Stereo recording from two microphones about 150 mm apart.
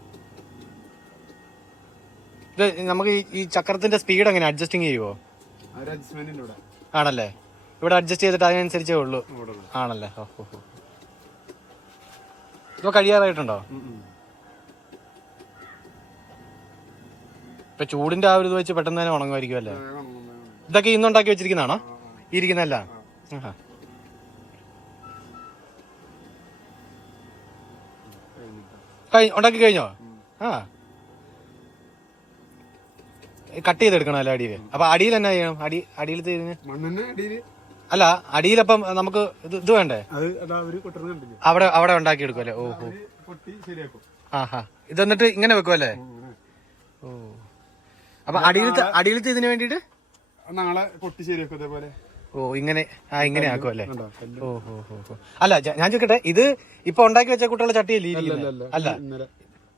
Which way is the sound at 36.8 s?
40° left (ahead or behind).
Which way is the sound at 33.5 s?
Centre (ahead or behind).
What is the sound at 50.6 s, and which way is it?
Speech, 50° left (ahead or behind).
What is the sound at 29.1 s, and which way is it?
A man's voice, centre (ahead or behind).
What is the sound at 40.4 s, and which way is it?
Speech, 55° left (ahead or behind).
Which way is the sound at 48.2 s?
10° left (ahead or behind).